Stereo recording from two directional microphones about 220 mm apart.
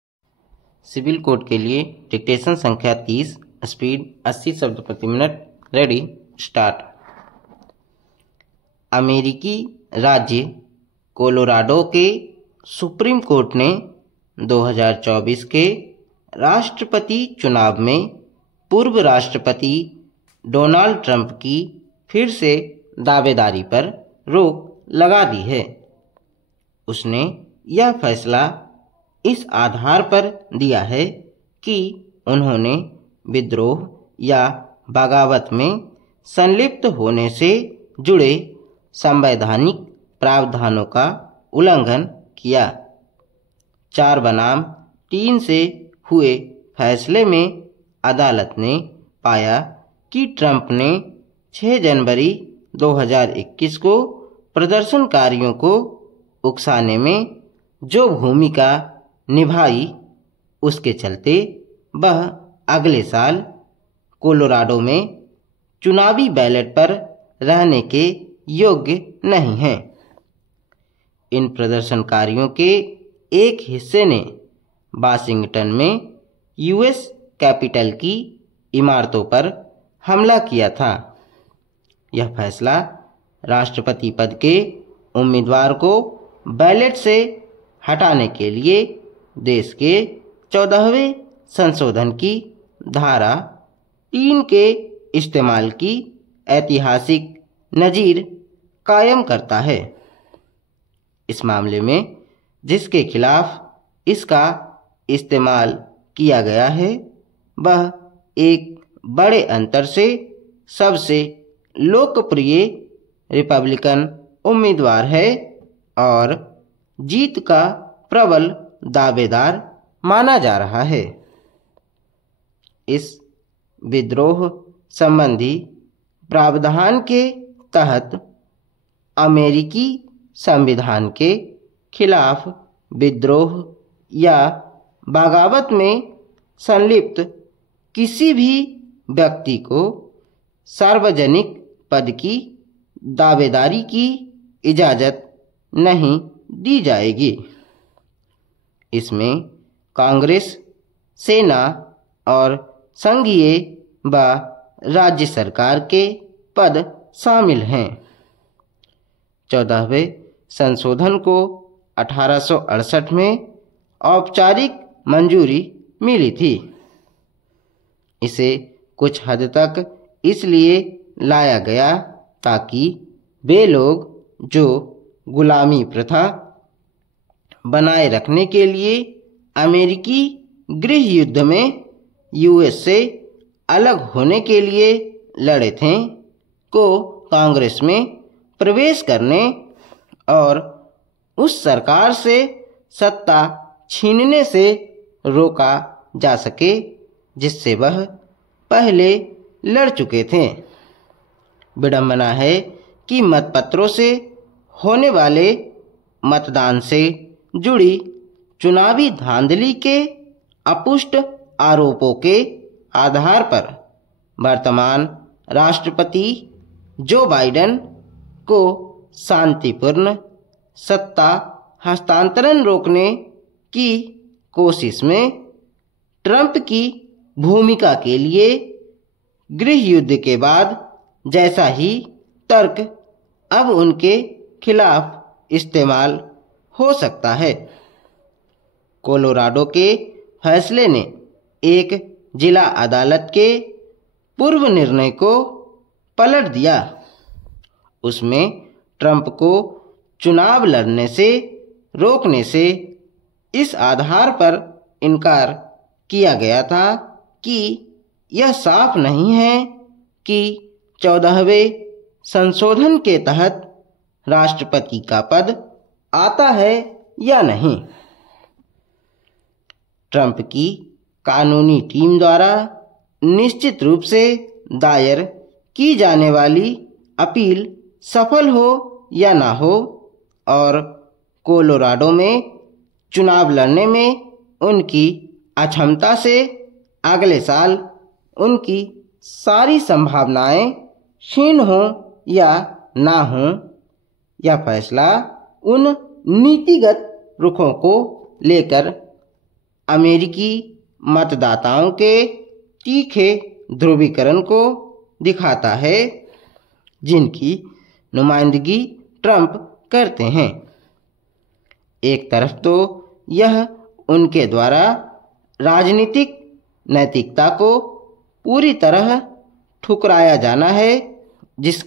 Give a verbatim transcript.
Civil code के लिए dictation संख्या तीस, स्पीड अस्सी शब्द प्रति मिनट। Ready, start. अमेरिकी राज्य कोलोराडो के सुप्रीम कोर्ट ने दो हज़ार चौबीस के राष्ट्रपति चुनाव में पूर्व राष्ट्रपति डोनाल्ड ट्रंप की फिर से दावेदारी पर रोक लगा दी है। उसने यह फैसला इस आधार पर दिया है कि उन्होंने विद्रोह या बगावत में संलिप्त होने से जुड़े संवैधानिक प्रावधानों का उल्लंघन किया। चार बनाम तीन से हुए फैसले में अदालत ने पाया कि ट्रंप ने छह जनवरी दो हज़ार इक्कीस को प्रदर्शनकारियों को उकसाने में जो भूमिका निभाई, उसके चलते वह अगले साल कोलोराडो में चुनावी बैलेट पर रहने के योग्य नहीं हैं। इन प्रदर्शनकारियों के एक हिस्से ने वाशिंगटन में यूएस कैपिटल की इमारतों पर हमला किया था। यह फैसला राष्ट्रपति पद के उम्मीदवार को बैलेट से हटाने के लिए देश के चौदहवें संशोधन की धारा तीन के इस्तेमाल की ऐतिहासिक नज़ीर कायम करता है। इस मामले में जिसके खिलाफ इसका इस्तेमाल किया गया है, वह एक बड़े अंतर से सबसे लोकप्रिय रिपब्लिकन उम्मीदवार है और जीत का प्रबल दावेदार माना जा रहा है। इस विद्रोह संबंधी प्रावधान के तहत अमेरिकी संविधान के खिलाफ विद्रोह या बगावत में संलिप्त किसी भी व्यक्ति को सार्वजनिक पद की दावेदारी की इजाज़त नहीं दी जाएगी। इसमें कांग्रेस, सेना और संघीय व राज्य सरकार के पद शामिल हैं। चौदहवें संशोधन को अठारह सौ अड़सठ में औपचारिक मंजूरी मिली थी। इसे कुछ हद तक इसलिए लाया गया ताकि वे लोग जो गुलामी प्रथा बनाए रखने के लिए अमेरिकी गृह युद्ध में यूएस से अलग होने के लिए लड़े थे को कांग्रेस में प्रवेश करने और उस सरकार से सत्ता छीनने से रोका जा सके जिससे वह पहले लड़ चुके थे। विडंबना है कि मतपत्रों से होने वाले मतदान से जुड़ी चुनावी धांधली के अपुष्ट आरोपों के आधार पर वर्तमान राष्ट्रपति जो बाइडेन को शांतिपूर्ण सत्ता हस्तांतरण रोकने की कोशिश में ट्रंप की भूमिका के लिए गृह युद्ध के बाद जैसा ही तर्क अब उनके खिलाफ इस्तेमाल हो सकता है। कोलोराडो के फैसले ने एक जिला अदालत के पूर्व निर्णय को पलट दिया। उसमें ट्रंप को चुनाव लड़ने से रोकने से इस आधार पर इनकार किया गया था कि यह साफ नहीं है कि चौदहवें संशोधन के तहत राष्ट्रपति का पद आता है या नहीं। ट्रंप की कानूनी टीम द्वारा निश्चित रूप से दायर की जाने वाली अपील सफल हो या ना हो और कोलोराडो में चुनाव लड़ने में उनकी अक्षमता से अगले साल उनकी सारी संभावनाएं क्षीण हो या ना हो, यह फैसला उन नीतिगत रुखों को लेकर अमेरिकी मतदाताओं के तीखे ध्रुवीकरण को दिखाता है जिनकी नुमाइंदगी ट्रंप करते हैं। एक तरफ तो यह उनके द्वारा राजनीतिक नैतिकता को पूरी तरह ठुकराया जाना है जिसके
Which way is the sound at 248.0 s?
35° right (ahead or behind).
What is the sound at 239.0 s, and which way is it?
A man's voice, 35° right (ahead or behind).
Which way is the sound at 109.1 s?
35° right (ahead or behind).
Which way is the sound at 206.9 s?
35° right (ahead or behind).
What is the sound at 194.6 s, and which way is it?
Speech, 25° right (ahead or behind).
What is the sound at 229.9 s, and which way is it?
A man's voice, 35° right (ahead or behind).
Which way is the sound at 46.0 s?
35° right (ahead or behind).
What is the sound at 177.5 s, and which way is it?
A woman's voice, 35° right (ahead or behind).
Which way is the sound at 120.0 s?
20° right (ahead or behind).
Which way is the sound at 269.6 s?
35° right (ahead or behind).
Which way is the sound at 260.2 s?
35° right (ahead or behind).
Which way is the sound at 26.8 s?
30° right (ahead or behind).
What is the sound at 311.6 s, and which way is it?
A man's voice, 35° right (ahead or behind).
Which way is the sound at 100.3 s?
35° right (ahead or behind).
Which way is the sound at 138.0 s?
35° right (ahead or behind).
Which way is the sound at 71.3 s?
35° right (ahead or behind).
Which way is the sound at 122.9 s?
35° right (ahead or behind).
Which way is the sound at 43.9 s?
35° right (ahead or behind).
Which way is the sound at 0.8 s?
35° right (ahead or behind).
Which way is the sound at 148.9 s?
35° right (ahead or behind).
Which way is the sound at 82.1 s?
35° right (ahead or behind).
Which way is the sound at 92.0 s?
35° right (ahead or behind).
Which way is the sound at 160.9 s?
35° right (ahead or behind).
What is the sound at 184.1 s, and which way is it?
Speech, 35° right (ahead or behind).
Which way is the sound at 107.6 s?
35° right (ahead or behind).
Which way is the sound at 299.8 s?
35° right (ahead or behind).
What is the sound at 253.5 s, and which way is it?
A woman's voice, 35° right (ahead or behind).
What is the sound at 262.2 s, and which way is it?
Speech, 35° right (ahead or behind).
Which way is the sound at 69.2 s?
35° right (ahead or behind).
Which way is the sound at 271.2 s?
35° right (ahead or behind).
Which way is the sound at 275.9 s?
35° right (ahead or behind).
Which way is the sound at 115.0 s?
35° right (ahead or behind).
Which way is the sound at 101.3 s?
35° right (ahead or behind).